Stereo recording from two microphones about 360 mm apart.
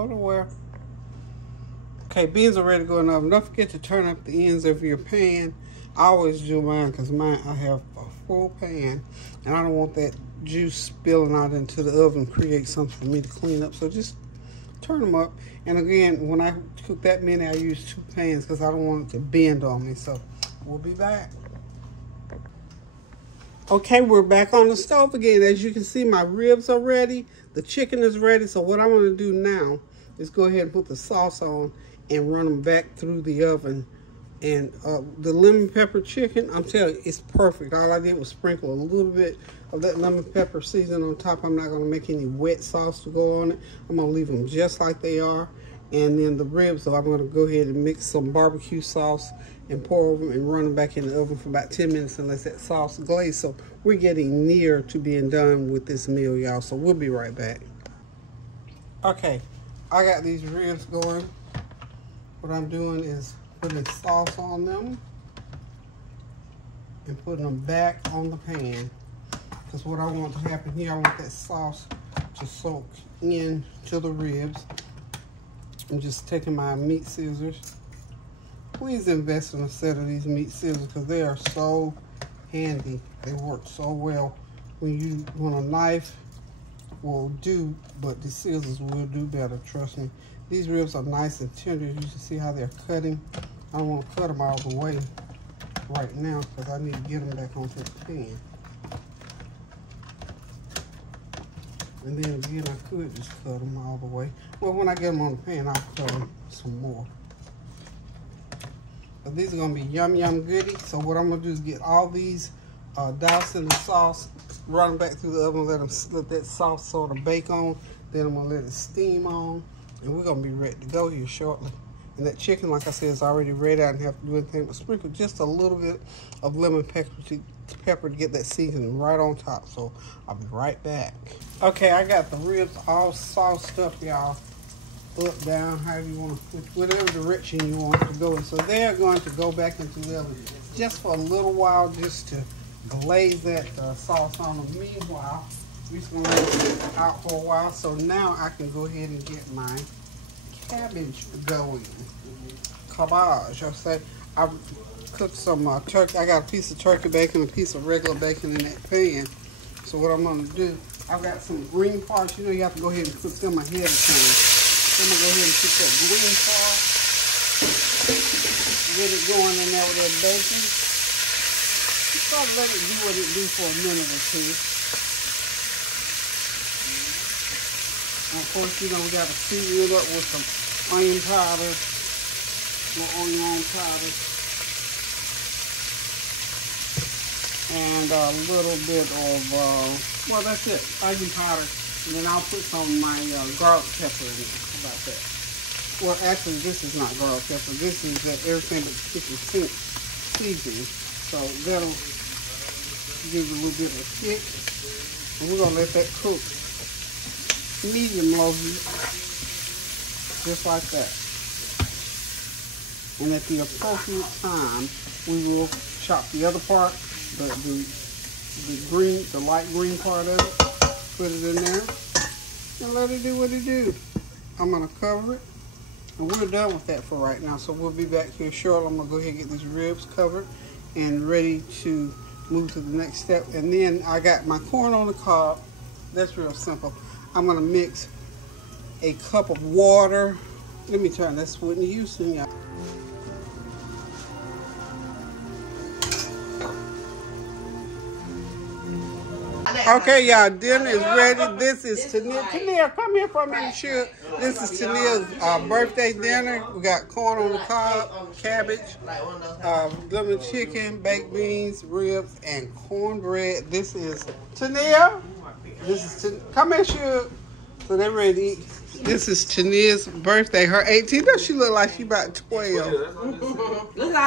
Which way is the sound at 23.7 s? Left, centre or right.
Right.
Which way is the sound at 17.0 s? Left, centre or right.
Right.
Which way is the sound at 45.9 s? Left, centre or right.
Right.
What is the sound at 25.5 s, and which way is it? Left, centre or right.
Speech, right.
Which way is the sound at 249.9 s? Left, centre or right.
Centre.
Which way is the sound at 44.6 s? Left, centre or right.
Right.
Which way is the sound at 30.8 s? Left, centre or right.
Right.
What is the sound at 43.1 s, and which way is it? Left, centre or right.
Speech, right.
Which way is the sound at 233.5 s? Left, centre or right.
Right.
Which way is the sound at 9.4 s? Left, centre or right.
Right.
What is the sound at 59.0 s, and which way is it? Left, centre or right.
Speech, centre.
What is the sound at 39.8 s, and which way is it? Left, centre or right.
A man's voice, right.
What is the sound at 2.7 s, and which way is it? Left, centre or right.
Speech, centre.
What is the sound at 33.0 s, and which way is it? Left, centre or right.
Speech, right.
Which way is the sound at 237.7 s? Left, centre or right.
Centre.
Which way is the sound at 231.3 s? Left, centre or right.
Right.